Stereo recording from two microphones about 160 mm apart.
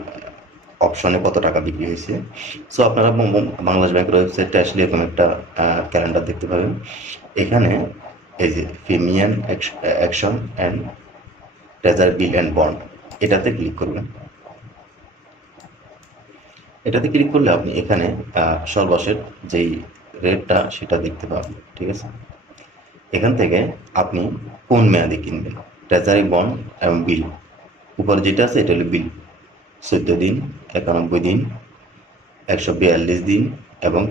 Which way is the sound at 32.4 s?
50° right (ahead or behind).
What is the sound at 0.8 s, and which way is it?
Speech, 45° right (ahead or behind).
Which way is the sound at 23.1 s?
50° right (ahead or behind).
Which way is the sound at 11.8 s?
50° right (ahead or behind).